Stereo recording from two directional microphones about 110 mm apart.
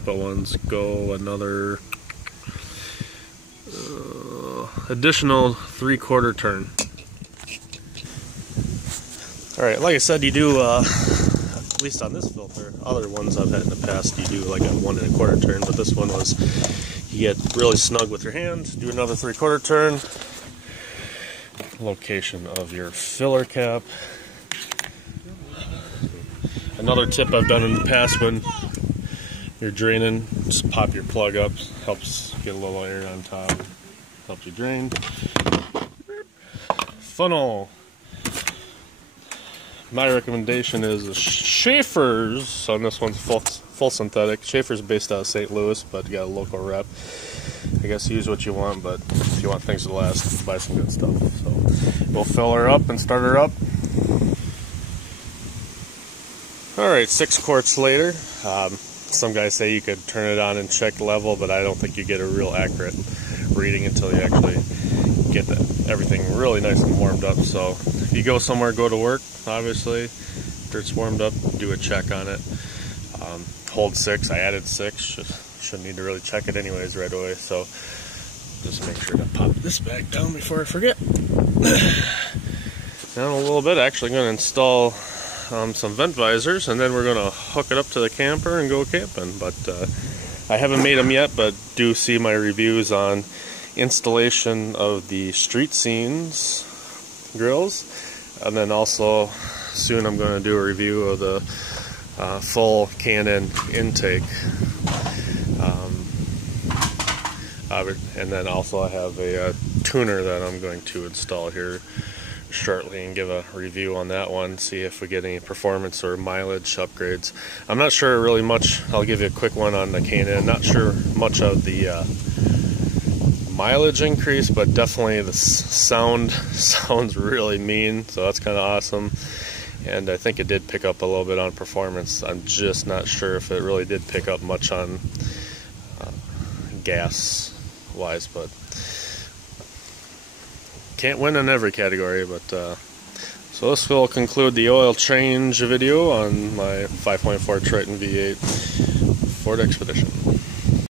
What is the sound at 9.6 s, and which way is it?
Speech, 5° left (ahead or behind).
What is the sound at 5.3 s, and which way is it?
Speech, centre (ahead or behind).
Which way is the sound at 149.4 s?
35° right (ahead or behind).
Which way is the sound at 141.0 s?
20° right (ahead or behind).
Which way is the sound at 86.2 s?
Centre (ahead or behind).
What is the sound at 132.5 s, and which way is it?
Speech, 40° right (ahead or behind).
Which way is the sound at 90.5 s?
20° left (ahead or behind).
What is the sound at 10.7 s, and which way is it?
Vehicle, 5° right (ahead or behind).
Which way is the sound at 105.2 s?
20° right (ahead or behind).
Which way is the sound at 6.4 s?
25° right (ahead or behind).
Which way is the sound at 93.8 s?
25° right (ahead or behind).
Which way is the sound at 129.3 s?
30° right (ahead or behind).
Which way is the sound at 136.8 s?
30° right (ahead or behind).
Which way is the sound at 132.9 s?
30° right (ahead or behind).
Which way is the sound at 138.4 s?
30° right (ahead or behind).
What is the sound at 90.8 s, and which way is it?
Speech, 5° left (ahead or behind).